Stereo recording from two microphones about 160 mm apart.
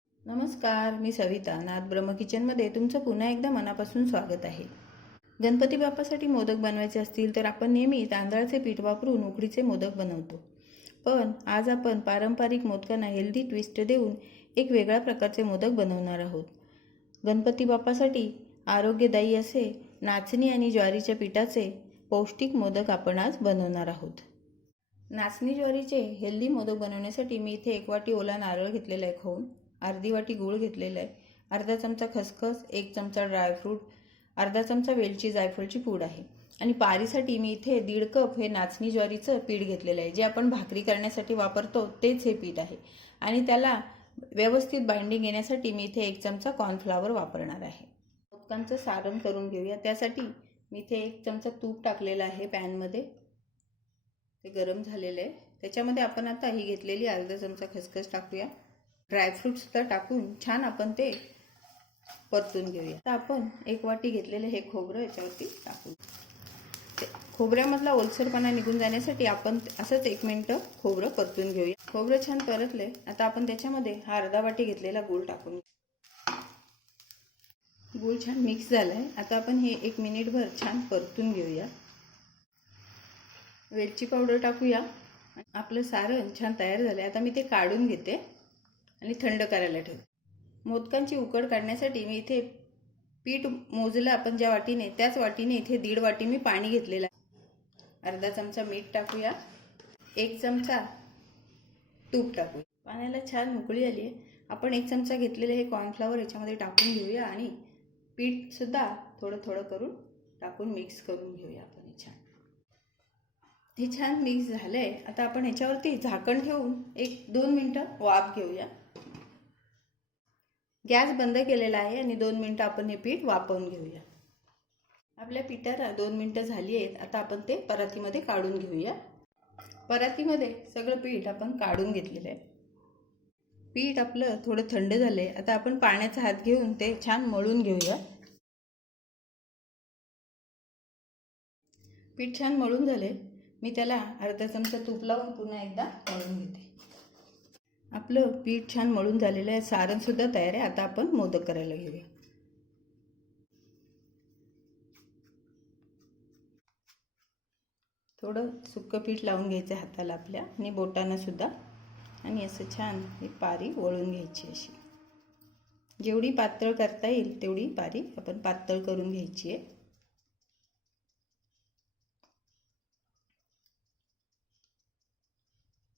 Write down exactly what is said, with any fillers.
नमस्कार, मी सविता. नाथ ब्रह्म किचनमध्ये तुमचं पुन्हा एकदा मनापासून स्वागत आहे. गणपती बाप्पासाठी मोदक बनवायचे असतील तर आपण नेहमी तांदळाचे पीठ वापरून उकडीचे मोदक बनवतो. पण आज आपण पारंपरिक मोदकांना हेल्दी ट्विस्ट देऊन एक वेगळ्या प्रकारचे मोदक बनवणार आहोत. गणपती बाप्पासाठी आरोग्यदायी असे नाचणी आणि ज्वारीच्या पिठाचे पौष्टिक मोदक आपण आज बनवणार आहोत. नाचणी ज्वारीचे हेल्दी मोदक बनवण्यासाठी मी इथे एक वाटी ओला नारळ घेतलेला आहे खाऊन, अर्धी वाटी गूळ घेतलेला आहे, अर्धा चमचा खसखस, एक चमचा ड्रायफ्रूट, अर्धा चमचा वेलची जायफळची पूड आहे. आणि पारीसाठी मी इथे दीड कप हे नाचणी ज्वारीचं पीठ घेतलेलं आहे. जे आपण भाकरी करण्यासाठी वापरतो तेच हे पीठ आहे. आणि त्याला व्यवस्थित बाइंडिंग येण्यासाठी मी इथे एक चमचा कॉर्नफ्लॉवर वापरणार आहे. मोदकांचं सारण करून घेऊया. त्यासाठी मी इथे एक चमचा तूप टाकलेलं आहे पॅनमध्ये. ते गरम झालेलं आहे. त्याच्यामध्ये आपण आता ही घेतलेली अर्धा चमचा खसखस टाकूया. ड्रायफ्रूटसुद्धा टाकून छान आपण ते परतून घेऊया. आता आपण एक वाटी घेतलेलं हे खोबरं याच्यावरती टाकू. खोबऱ्यामधला ओलसरपणा निघून जाण्यासाठी आपण असंच एक मिनटं खोबरं परतून घेऊया. खोबरं छान परतले. आता आपण त्याच्यामध्ये हा अर्धा वाटी घेतलेला गूळ टाकून. गूळ छान मिक्स झाला आहे. आता आपण हे एक मिनिटभर छान परतून घेऊया. वेलची पावडर टाकूया. आपलं सारण छान तयार झालं आहे. आता मी ते काढून घेते आणि थंड करायला ठेव. मोदकांची उकड काढण्यासाठी मी इथे पीठ मोजलं आपण ज्या वाटीने त्याच वाटीने इथे दीड वाटी मी पाणी घेतलेलं आहे. अर्धा चमचा मीठ टाकूया. एक चमचा तूप टाकूया. पाण्याला छान उकळी आली आहे. आपण एक चमचा घेतलेले हे कॉर्नफ्लॉवर याच्यामध्ये टाकून घेऊया आणि पीठसुद्धा थोडं थोडं करून टाकून मिक्स करून घेऊया आपण. हे छान हे छान मिक्स झालं आहे. आता आपण ह्याच्यावरती झाकण ठेवून एक दोन मिनटं वाफ घेऊया. गॅस बंद केलेला आहे आणि दोन मिनटं आपण हे पीठ वाफवून घेऊया. आपल्या पिठाला दोन मिनटं झाली आहेत. आता आपण ते परातीमध्ये काढून घेऊया. परातीमध्ये सगळं पीठ आपण काढून घेतलेलं आहे. पीठ आपलं थोडं थंड झालं आहे. आता आपण पाण्याचा हात घेऊन ते छान मळून घेऊया. पीठ छान मळून झाले. मी त्याला अर्धा चमचा तूप लावून पुन्हा एकदा मळून घेते. आपलं पीठ छान मळून झालेलं आहे. सारणसुद्धा तयार आहे. आता आपण मोदक करायला घेऊया. थोडं सुक्कं पीठ लावून घ्यायचं हाताला आपल्या आणि बोटांना सुद्धा. आणि असं छान ही पारी वळून घ्यायची. अशी जेवढी पातळ करता येईल तेवढी पारी आपण पातळ करून घ्यायची आहे.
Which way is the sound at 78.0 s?
50° left (ahead or behind).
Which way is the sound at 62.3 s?
50° left (ahead or behind).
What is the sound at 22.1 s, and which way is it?
A woman's voice, 45° left (ahead or behind).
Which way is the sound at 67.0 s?
55° left (ahead or behind).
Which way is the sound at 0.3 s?
40° left (ahead or behind).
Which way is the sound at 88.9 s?
55° left (ahead or behind).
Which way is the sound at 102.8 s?
50° left (ahead or behind).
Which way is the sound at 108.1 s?
50° left (ahead or behind).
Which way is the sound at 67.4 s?
50° left (ahead or behind).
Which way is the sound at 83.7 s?
55° left (ahead or behind).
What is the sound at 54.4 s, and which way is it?
A woman's voice, 45° left (ahead or behind).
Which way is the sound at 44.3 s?
35° left (ahead or behind).